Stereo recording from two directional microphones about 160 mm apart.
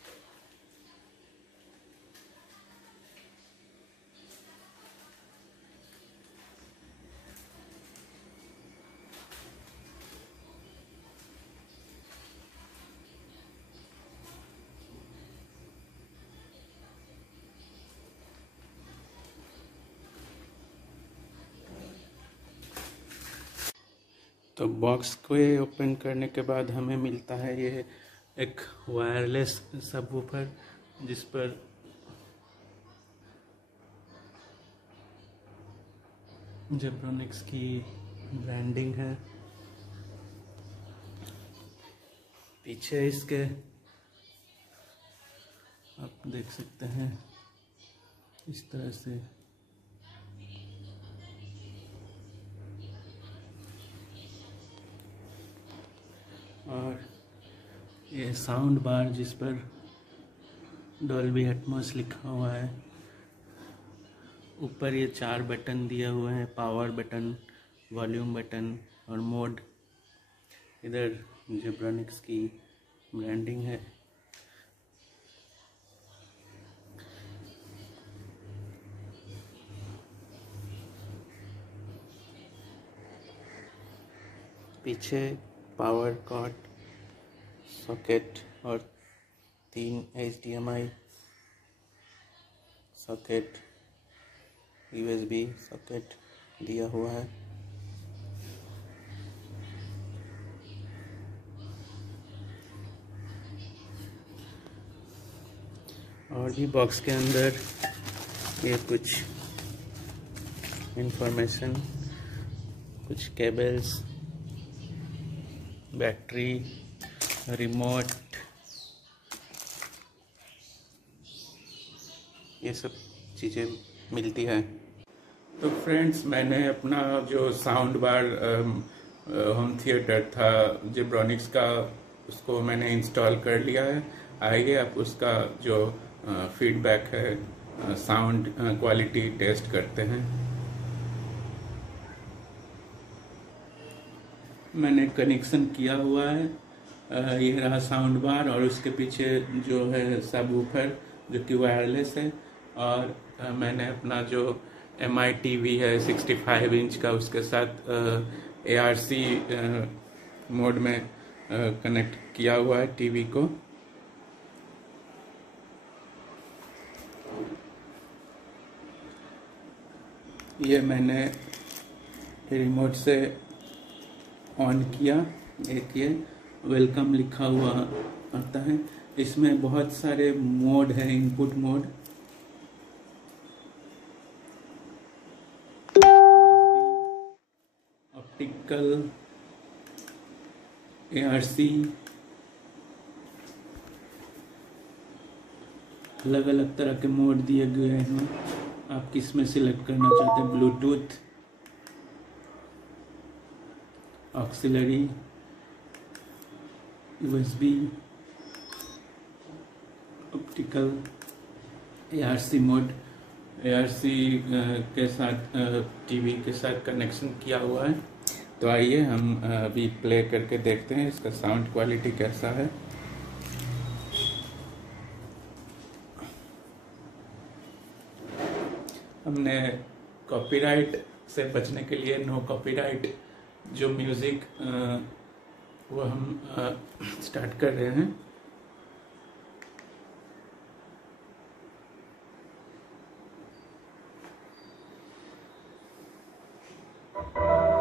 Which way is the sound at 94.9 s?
15° left (ahead or behind).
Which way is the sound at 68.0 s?
5° right (ahead or behind).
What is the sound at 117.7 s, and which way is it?
Speech, 5° left (ahead or behind).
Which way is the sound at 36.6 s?
25° right (ahead or behind).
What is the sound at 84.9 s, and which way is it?
Speech, 5° left (ahead or behind).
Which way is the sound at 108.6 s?
15° left (ahead or behind).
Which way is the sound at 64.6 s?
10° right (ahead or behind).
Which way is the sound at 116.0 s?
5° left (ahead or behind).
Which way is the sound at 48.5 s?
20° right (ahead or behind).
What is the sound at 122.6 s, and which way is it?
A man's voice, centre (ahead or behind).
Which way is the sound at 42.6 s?
5° right (ahead or behind).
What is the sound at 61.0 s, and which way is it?
Speech, 5° right (ahead or behind).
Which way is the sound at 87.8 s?
5° left (ahead or behind).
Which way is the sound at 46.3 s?
25° right (ahead or behind).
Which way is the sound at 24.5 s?
Centre (ahead or behind).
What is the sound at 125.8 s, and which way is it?
A man's voice, 15° right (ahead or behind).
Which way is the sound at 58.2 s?
5° right (ahead or behind).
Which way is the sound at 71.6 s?
10° right (ahead or behind).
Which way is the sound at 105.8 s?
5° left (ahead or behind).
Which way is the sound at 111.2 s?
15° left (ahead or behind).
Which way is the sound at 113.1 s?
5° left (ahead or behind).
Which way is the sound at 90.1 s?
15° left (ahead or behind).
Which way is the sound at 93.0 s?
15° left (ahead or behind).